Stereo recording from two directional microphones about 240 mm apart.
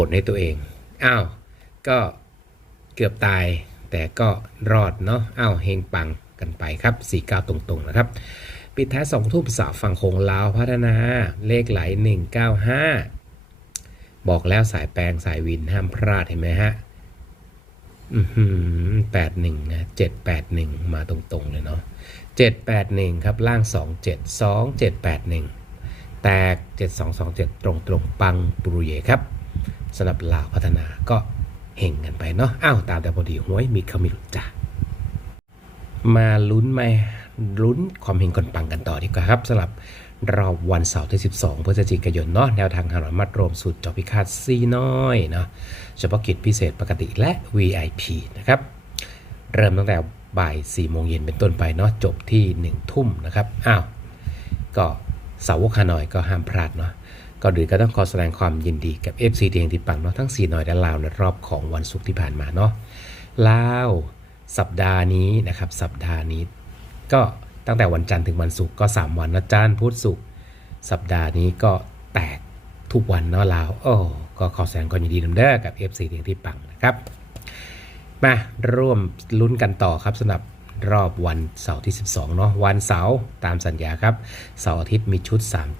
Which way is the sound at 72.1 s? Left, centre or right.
Left.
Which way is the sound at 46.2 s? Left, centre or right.
Centre.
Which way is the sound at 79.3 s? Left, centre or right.
Left.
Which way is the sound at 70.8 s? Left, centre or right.
Left.